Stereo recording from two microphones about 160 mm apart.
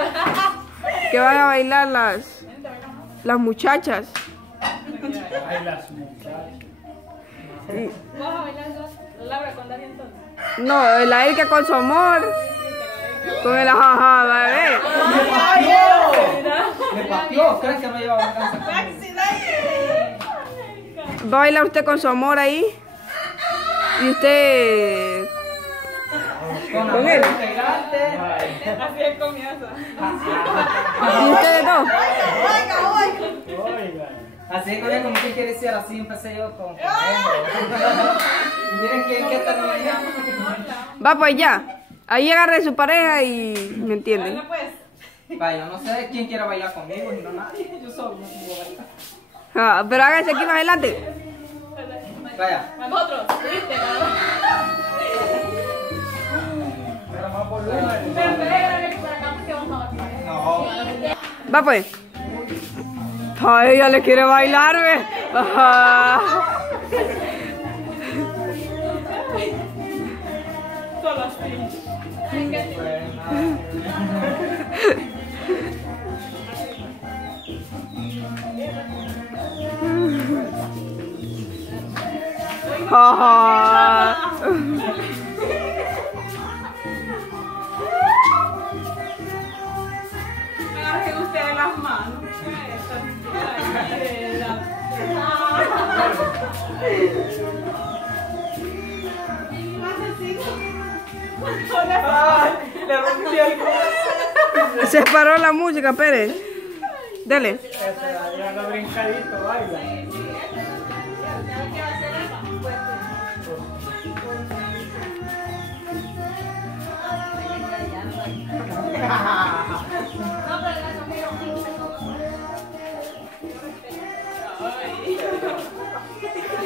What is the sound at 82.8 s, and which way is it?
Speech, 5° left (ahead or behind).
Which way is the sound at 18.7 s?
Centre (ahead or behind).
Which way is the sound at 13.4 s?
10° left (ahead or behind).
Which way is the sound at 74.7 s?
Centre (ahead or behind).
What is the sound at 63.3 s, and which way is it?
Speech, 10° left (ahead or behind).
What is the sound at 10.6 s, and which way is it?
Speech, 5° left (ahead or behind).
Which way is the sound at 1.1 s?
10° left (ahead or behind).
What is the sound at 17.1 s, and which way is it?
Speech, centre (ahead or behind).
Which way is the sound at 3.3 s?
10° left (ahead or behind).